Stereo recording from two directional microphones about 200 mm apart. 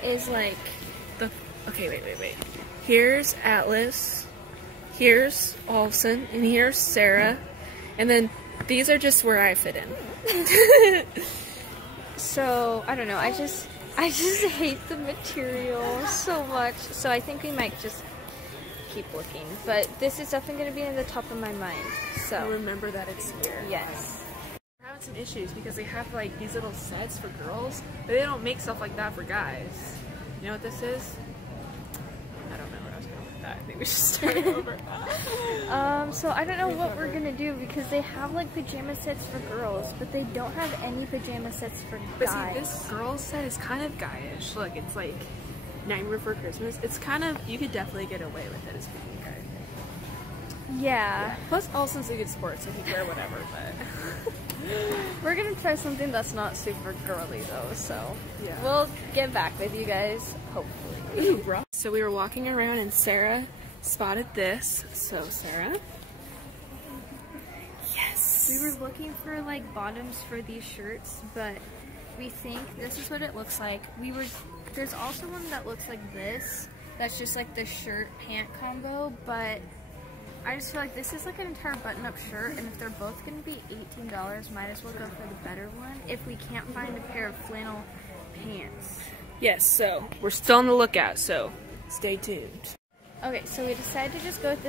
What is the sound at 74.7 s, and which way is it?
Speech, 5° left (ahead or behind).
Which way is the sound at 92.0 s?
15° right (ahead or behind).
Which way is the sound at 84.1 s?
10° left (ahead or behind).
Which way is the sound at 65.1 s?
25° right (ahead or behind).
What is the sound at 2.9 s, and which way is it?
Speech, 55° right (ahead or behind).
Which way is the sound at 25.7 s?
5° right (ahead or behind).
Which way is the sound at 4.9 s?
50° right (ahead or behind).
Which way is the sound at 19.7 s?
5° right (ahead or behind).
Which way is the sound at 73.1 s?
20° left (ahead or behind).